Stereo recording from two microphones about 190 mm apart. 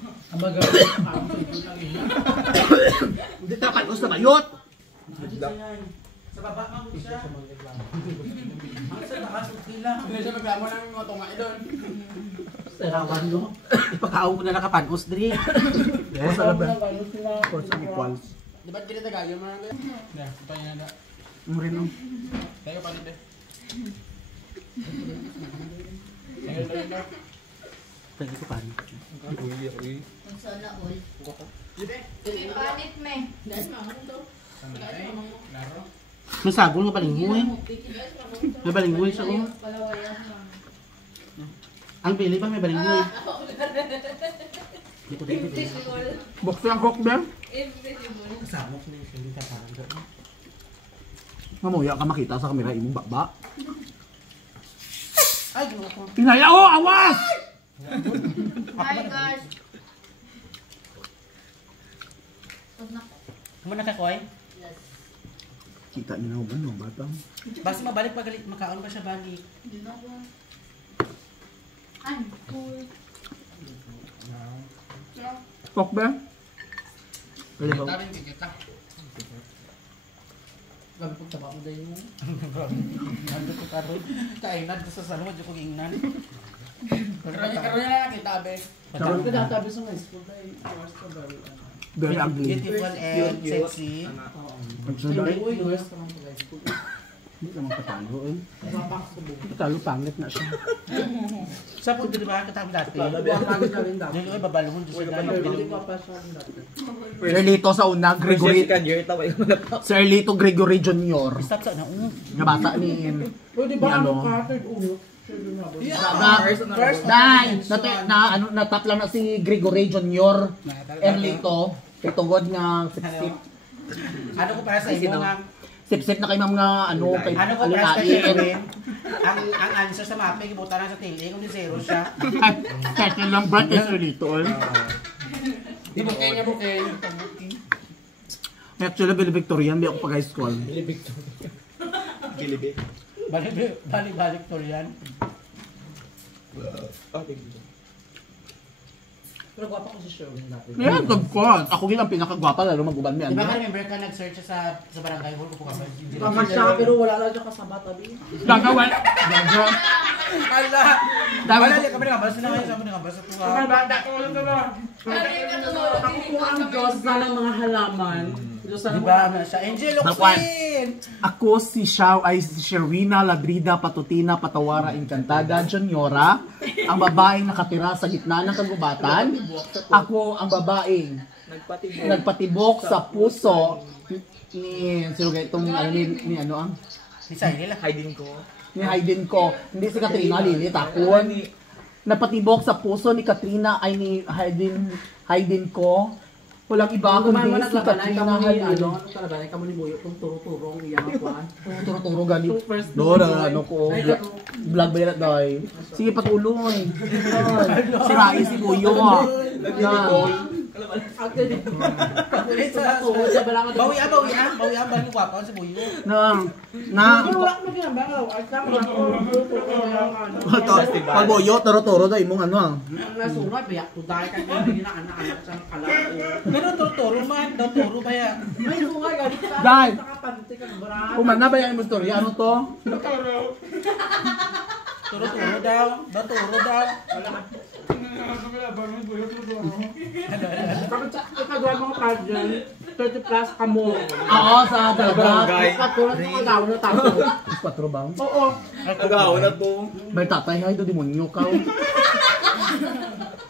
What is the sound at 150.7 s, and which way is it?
Speech, 5° right (ahead or behind).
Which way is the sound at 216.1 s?
15° right (ahead or behind).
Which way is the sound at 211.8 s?
20° left (ahead or behind).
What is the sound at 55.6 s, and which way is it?
Speech, 25° left (ahead or behind).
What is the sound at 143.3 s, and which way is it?
Speech, 45° left (ahead or behind).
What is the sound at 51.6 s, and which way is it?
Speech, 10° right (ahead or behind).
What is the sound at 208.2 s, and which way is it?
Speech, 10° right (ahead or behind).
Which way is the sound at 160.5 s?
45° left (ahead or behind).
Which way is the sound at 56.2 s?
10° right (ahead or behind).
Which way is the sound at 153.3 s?
50° left (ahead or behind).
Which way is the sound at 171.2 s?
15° right (ahead or behind).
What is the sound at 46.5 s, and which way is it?
Speech, 10° right (ahead or behind).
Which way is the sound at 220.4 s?
20° right (ahead or behind).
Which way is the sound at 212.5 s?
45° left (ahead or behind).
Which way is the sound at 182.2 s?
5° right (ahead or behind).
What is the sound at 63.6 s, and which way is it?
Speech, 40° left (ahead or behind).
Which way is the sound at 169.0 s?
45° left (ahead or behind).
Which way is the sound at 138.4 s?
5° right (ahead or behind).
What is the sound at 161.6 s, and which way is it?
A man's voice, 45° left (ahead or behind).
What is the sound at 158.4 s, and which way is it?
Speech, 5° right (ahead or behind).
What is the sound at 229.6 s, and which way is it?
Speech, 10° right (ahead or behind).